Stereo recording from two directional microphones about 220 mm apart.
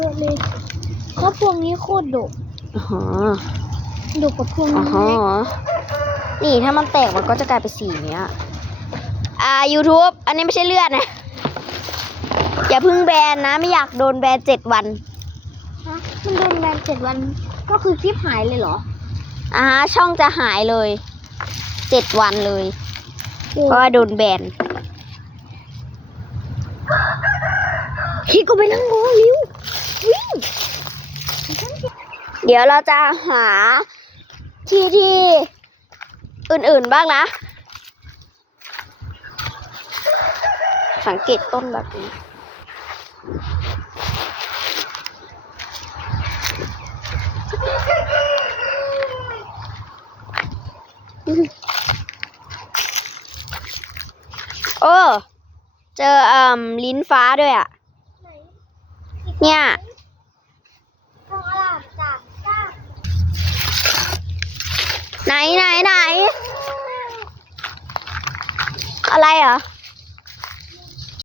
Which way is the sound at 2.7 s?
5° right (ahead or behind).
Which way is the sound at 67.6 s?
10° left (ahead or behind).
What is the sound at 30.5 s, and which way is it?
Slosh, 20° left (ahead or behind).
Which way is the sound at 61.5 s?
20° right (ahead or behind).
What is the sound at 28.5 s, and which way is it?
Speech, 20° right (ahead or behind).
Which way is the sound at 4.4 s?
25° right (ahead or behind).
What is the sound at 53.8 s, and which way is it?
Boat, 15° left (ahead or behind).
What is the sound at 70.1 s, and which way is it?
Slosh, 15° left (ahead or behind).